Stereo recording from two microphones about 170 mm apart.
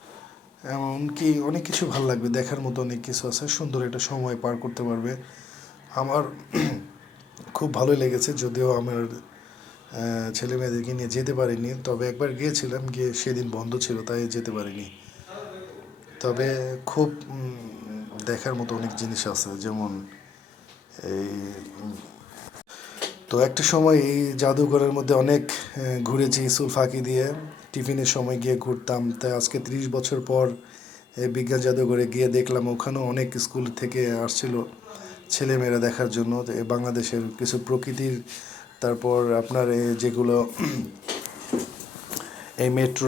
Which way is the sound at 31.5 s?
Centre (ahead or behind).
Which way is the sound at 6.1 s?
5° right (ahead or behind).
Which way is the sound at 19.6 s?
20° left (ahead or behind).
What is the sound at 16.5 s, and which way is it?
Speech, 35° left (ahead or behind).